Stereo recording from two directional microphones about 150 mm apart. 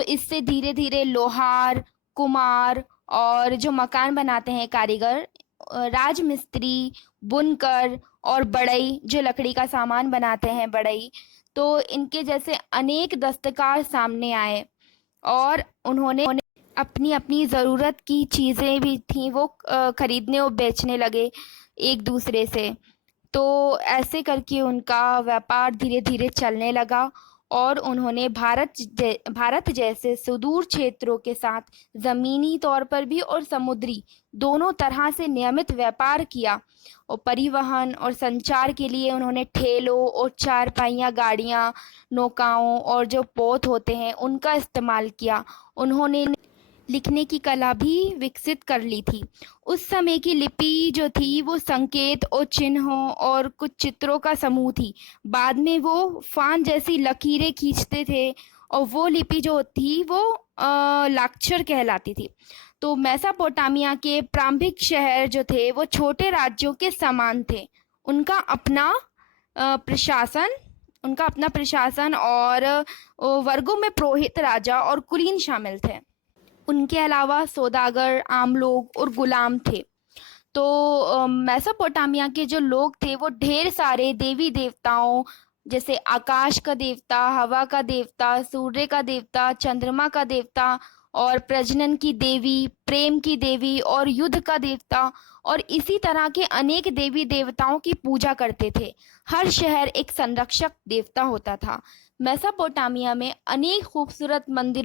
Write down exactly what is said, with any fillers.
इससे धीरे धीरे लोहार, कुम्हार और जो मकान बनाते हैं कारीगर, राजमिस्त्री, बुनकर और बढ़ई जो लकड़ी का सामान बनाते हैं बढ़ई, तो इनके जैसे अनेक दस्तकार सामने आए और उन्होंने अपनी अपनी ज़रूरत की चीज़ें भी थीं वो ख़रीदने और बेचने लगे एक दूसरे से। तो ऐसे करके उनका व्यापार धीरे धीरे चलने लगा और उन्होंने भारत जै, भारत जैसे सुदूर क्षेत्रों के साथ ज़मीनी तौर पर भी और समुद्री दोनों तरह से नियमित व्यापार किया। और परिवहन और संचार के लिए उन्होंने ठेलों और चारपाइयाँ गाड़ियाँ, नौकाओं और जो पोत होते हैं उनका इस्तेमाल किया। उन्होंने लिखने की कला भी विकसित कर ली थी। उस समय की लिपि जो थी वो संकेत और चिन्हों और कुछ चित्रों का समूह थी। बाद में वो फान जैसी लकीरें खींचते थे और वो लिपि जो थी वो लाक्षर कहलाती थी। तो मेसोपोटामिया के प्रारंभिक शहर जो थे वो छोटे राज्यों के समान थे। उनका अपना प्रशासन उनका अपना प्रशासन और वर्गों में पुरोहित, राजा और कुलीन शामिल थे। उनके अलावा सौदागर, आम लोग और गुलाम थे। तो मेसोपोटामिया के जो लोग थे वो ढेर सारे देवी देवताओं जैसे आकाश का देवता, हवा का देवता, सूर्य का देवता, चंद्रमा का देवता और प्रजनन की देवी, प्रेम की देवी और युद्ध का देवता और इसी तरह के अनेक देवी देवताओं की पूजा करते थे। हर शहर एक संरक्षक देवता होता था। मेसोपोटामिया में अनेक खूबसूरत मंदिर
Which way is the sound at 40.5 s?
45° left (ahead or behind).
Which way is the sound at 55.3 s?
60° left (ahead or behind).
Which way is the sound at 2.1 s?
30° left (ahead or behind).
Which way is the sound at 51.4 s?
40° left (ahead or behind).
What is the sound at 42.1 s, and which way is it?
A child's voice, 40° left (ahead or behind).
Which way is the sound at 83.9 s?
45° left (ahead or behind).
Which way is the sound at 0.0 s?
35° left (ahead or behind).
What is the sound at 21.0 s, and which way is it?
A woman's voice, 55° left (ahead or behind).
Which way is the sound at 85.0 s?
25° left (ahead or behind).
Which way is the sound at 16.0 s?
45° left (ahead or behind).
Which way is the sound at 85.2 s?
40° left (ahead or behind).